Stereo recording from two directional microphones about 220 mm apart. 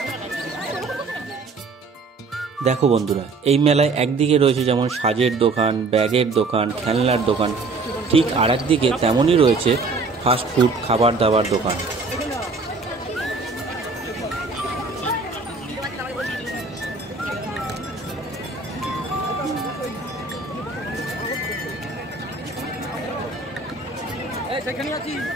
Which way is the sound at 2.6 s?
30° right (ahead or behind).